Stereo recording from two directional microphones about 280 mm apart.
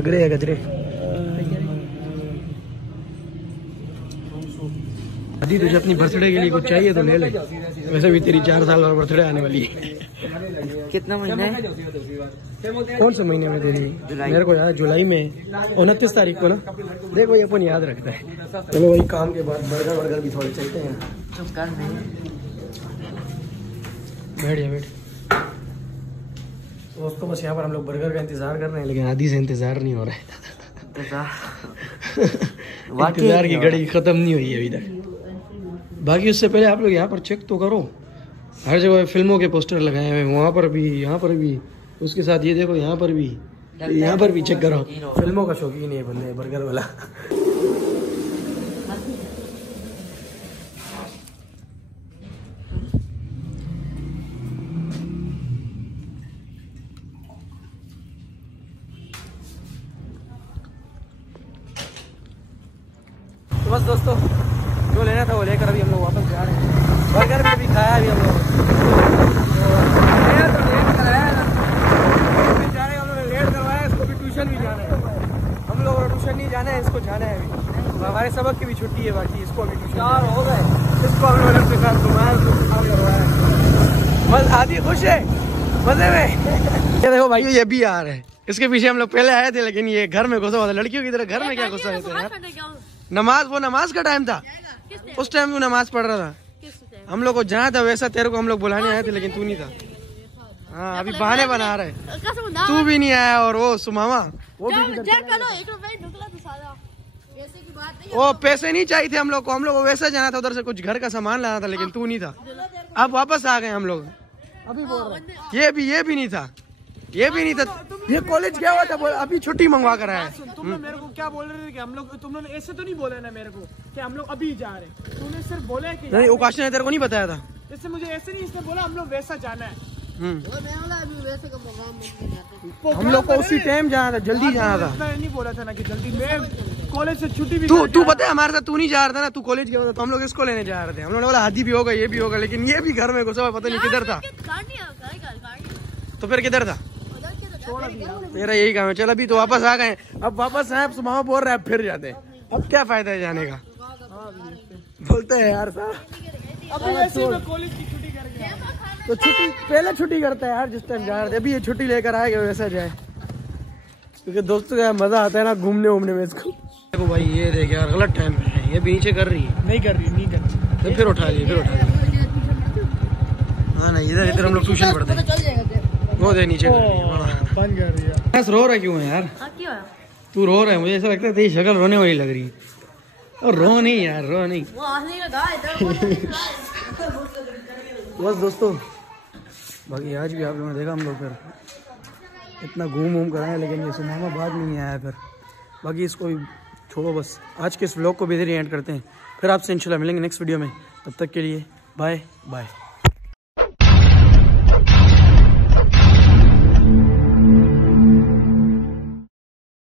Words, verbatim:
गजरे है गजरे आदि तुझे अपनी बर्थडे के लिए कुछ चाहिए तो ले ले। वैसे भी तेरी चार साल और बर्थडे आने वाली है। कितना महीना है? कौन से महीने में तेरी? मेरे को यार जुलाई में उनतीस तारीख को ना। देखो ये अपन याद रखता है। चलो वही काम के बाद बर्गर वर्गर भी थोड़े चलते हैं। चुप कर बैठ जा बैठ। दोस्तों बस यहाँ पर हम लोग बर्गर का इंतजार कर रहे हैं, लेकिन आदि से इंतजार नहीं हो रहा है। इंतजार की घड़ी खत्म नहीं हुई है अभी तक। बाकी उससे पहले आप लोग यहाँ पर चेक तो करो, हर जगह फिल्मों के पोस्टर लगाए हुए, वहाँ पर भी, यहाँ पर भी, उसके साथ ये देखो यहाँ पर भी, यहाँ पर भी चेक करो। फिल्मों का शौकीन है बंदे बर्गर वाला। तो बस दोस्तों जो लेना था वो लेकर अभी हम लोग वापस जा रहे हैं। बर्गर में भी खाया अभी हम लोग लेट करवाया। इसको भी ट्यूशन भी जाना है। हम लोग ट्यूशन नहीं जाना है, इसको जाना है अभी। हमारे सबक की भी छुट्टी है, बाकी इसको अभी ट्यूशन चार हो गए। इसको हम लोग अपने साथ घुमाया, उसको करवाया। बस आदि खुश है मजे में। ये देखो भाई ये भी आ रहे हैं। इसके पीछे हम लोग पहले आए थे, लेकिन ये घर में घुसा हुआ था। लड़कियों की तरह घर में क्या घुसा रहता है यार। नमाज, वो नमाज का टाइम था, उस टाइम तू नमाज पढ़ रहा था। हम लोग को जहाँ था वैसा तेरे को हम लोग बुलाने आए थे, लेकिन तू नहीं था। हाँ अभी बहाने बना रहे, तू भी नहीं आया। और वो सुमामा वो भी वो पैसे नहीं चाहिए थे हम लोग को। हम लोग को वैसा जाना था, उधर से कुछ घर का सामान लाना था, लेकिन तू नहीं था। अब वापस आ गए हम लोग। अभी बोल रहे ये भी ये भी नहीं था, ये भी नहीं था। ये कॉलेज गया हुआ था, अभी छुट्टी मंगवा कर आया है। तुम मेरे को क्या बोल रहे थे कि हम लोग, तुमने ऐसे तो नहीं बोला ना मेरे को कि हम लोग अभी जा रहे हैं। तूने सिर्फ बोला कि नहीं, उकाश ने तेरे को नहीं बताया था। इससे मुझे ऐसे नहीं, इसने बोला हम लोग वैसा जाना है। हम लोग को उसी टाइम जाना था, जल्दी जाना था। नहीं बोला था ना कि जल्दी, मैं कॉलेज से छुट्टी भी। तू तू पता है हमारे साथ तू नहीं जा रहा था ना, तू कॉलेज गया था। तो हम लोग इसको लेने जा रहे थे। हम लोगों ने बोला हादी भी होगा, ये भी होगा, लेकिन ये भी घर में घुसा हुआ, पता नहीं किधर था। तो फिर किधर था? मेरा यही काम है। चल अभी तो वापस आ गए। अब वापस आए, सुबह बोल रहे हैं फिर जाते हैं। अब क्या फायदा है जाने का? बोलते हैं यार साहब अभी वैसे मैं कॉलेज की छुट्टी कर गया। तो छुट्टी पहले छुट्टी करता है यार जिस टाइम जा रहे थे। अभी ये छुट्टी लेकर आएगा वैसा जाए, क्योंकि दोस्तों का मजा आता है ना घूमने वूमने में। इसको देखो भाई ये देख यार गलत टाइम पे है। ये भी नीचे कर रही है, नहीं कर रही नहीं कर रही तो फिर उठा ली फिर उठा ली। हाँ ना इधर इधर हम लोग ट्यूशन पढ़ते हैं। वो दे नीचे बंद कर रही है। बस रो रहा क्यों है यार? क्यों तू रो रहा है? मुझे ऐसा लगता है तेरी शक्ल रोने वाली लग रही है। और रो नहीं यार, रो नहीं। बस दोस्तों बाकी आज भी आप लोगों ने देखा, हम लोग फिर इतना घूम घूम कर आए, लेकिन ये सुमामा बाद में नहीं आया। फिर बाकी इसको छोड़ो, बस आज के इस व्लॉग को भी इधर ही एंड करते हैं। फिर आपसे इंशाल्लाह मिलेंगे नेक्स्ट वीडियो में। तब तक के लिए बाय बाय।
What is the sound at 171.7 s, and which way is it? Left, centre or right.
Vehicle, left.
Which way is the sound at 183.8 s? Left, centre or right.
Centre.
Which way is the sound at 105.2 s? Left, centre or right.
Centre.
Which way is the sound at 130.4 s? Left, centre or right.
Centre.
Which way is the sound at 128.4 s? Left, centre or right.
Left.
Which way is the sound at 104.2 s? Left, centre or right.
Left.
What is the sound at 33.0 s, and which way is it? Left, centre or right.
A man's voice, centre.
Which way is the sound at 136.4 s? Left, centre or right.
Centre.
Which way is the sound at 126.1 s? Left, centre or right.
Centre.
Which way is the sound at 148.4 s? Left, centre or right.
Centre.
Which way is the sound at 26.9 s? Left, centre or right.
Centre.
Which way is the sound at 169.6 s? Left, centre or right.
Left.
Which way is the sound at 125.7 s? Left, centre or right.
Centre.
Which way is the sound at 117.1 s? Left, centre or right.
Centre.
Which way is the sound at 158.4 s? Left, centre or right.
Left.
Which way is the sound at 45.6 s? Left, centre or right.
Centre.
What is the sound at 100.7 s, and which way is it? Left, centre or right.
Speech, centre.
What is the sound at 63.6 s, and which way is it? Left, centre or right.
Vehicle, centre.